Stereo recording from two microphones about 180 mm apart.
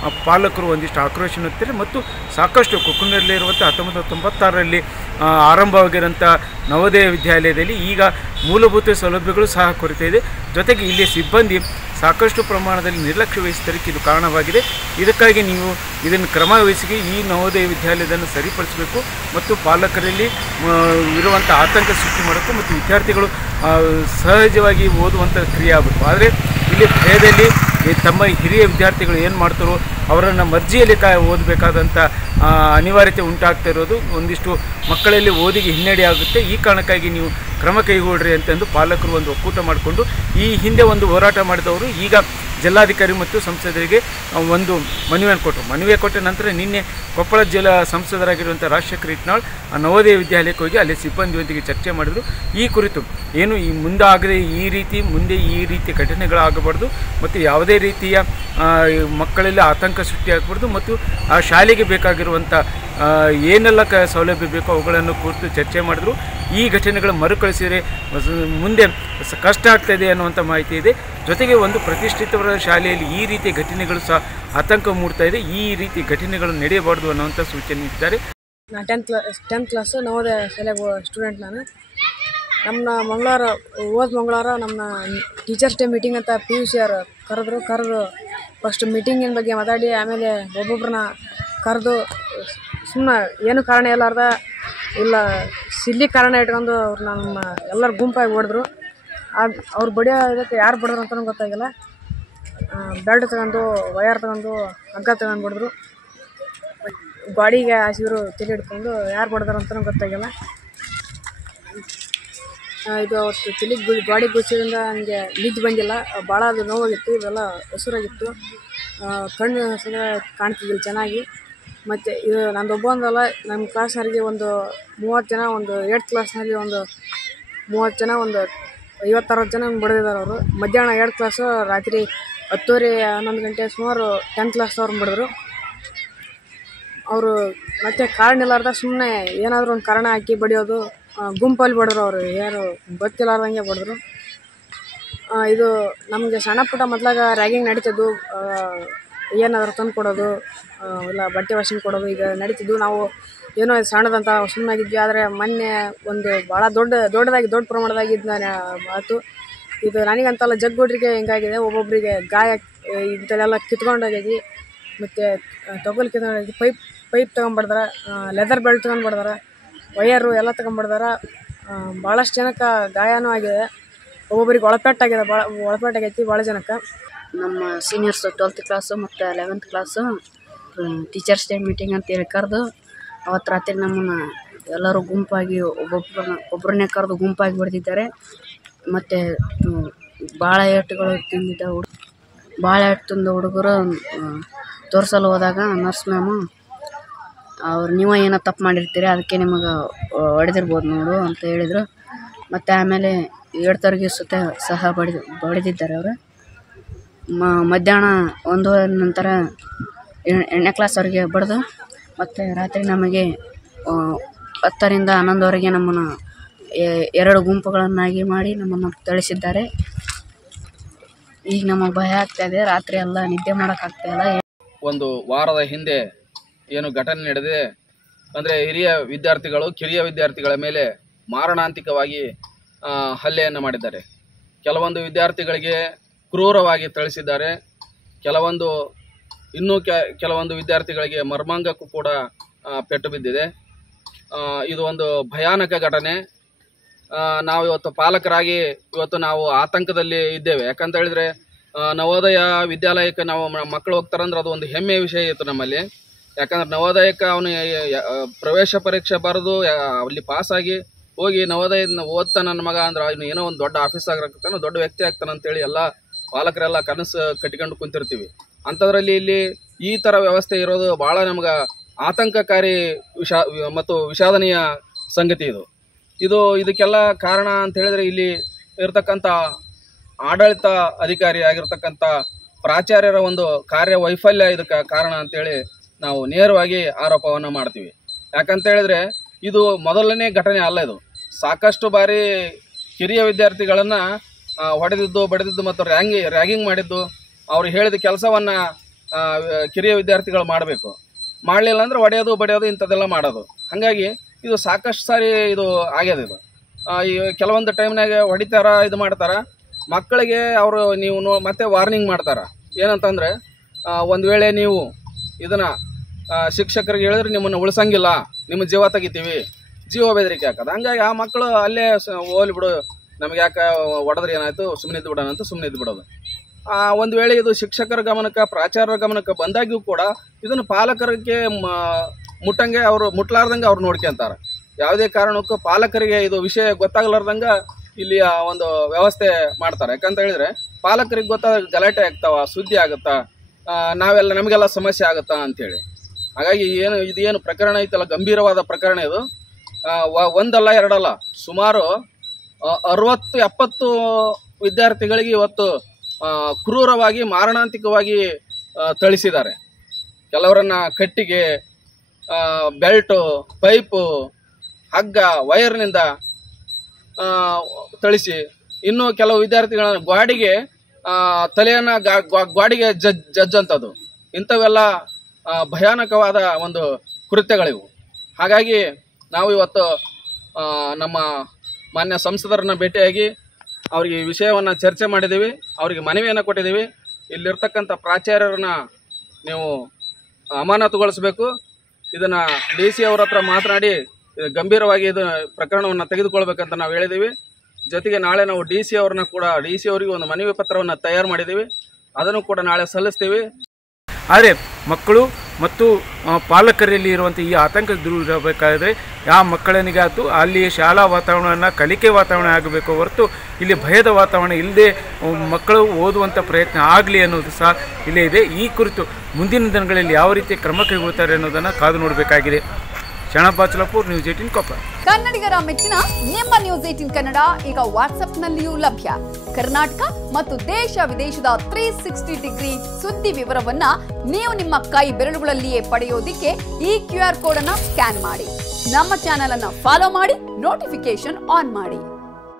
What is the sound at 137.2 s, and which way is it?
Speech, 10° left (ahead or behind).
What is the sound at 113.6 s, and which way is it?
Speech, 15° right (ahead or behind).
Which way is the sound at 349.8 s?
5° left (ahead or behind).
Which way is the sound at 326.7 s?
10° left (ahead or behind).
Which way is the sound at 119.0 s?
5° left (ahead or behind).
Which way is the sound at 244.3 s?
5° left (ahead or behind).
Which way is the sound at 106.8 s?
5° left (ahead or behind).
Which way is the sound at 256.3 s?
Centre (ahead or behind).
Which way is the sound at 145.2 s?
5° left (ahead or behind).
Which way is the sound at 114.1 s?
5° left (ahead or behind).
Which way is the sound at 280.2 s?
Centre (ahead or behind).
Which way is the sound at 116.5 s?
5° left (ahead or behind).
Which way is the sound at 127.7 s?
5° left (ahead or behind).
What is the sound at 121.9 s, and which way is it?
Speech, 5° left (ahead or behind).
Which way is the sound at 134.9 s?
20° left (ahead or behind).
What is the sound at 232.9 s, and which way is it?
A man's voice, centre (ahead or behind).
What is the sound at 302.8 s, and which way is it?
Speech, 5° left (ahead or behind).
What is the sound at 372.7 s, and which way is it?
A man's voice, centre (ahead or behind).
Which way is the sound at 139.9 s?
5° left (ahead or behind).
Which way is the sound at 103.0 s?
5° left (ahead or behind).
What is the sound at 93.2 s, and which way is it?
Speech, 5° left (ahead or behind).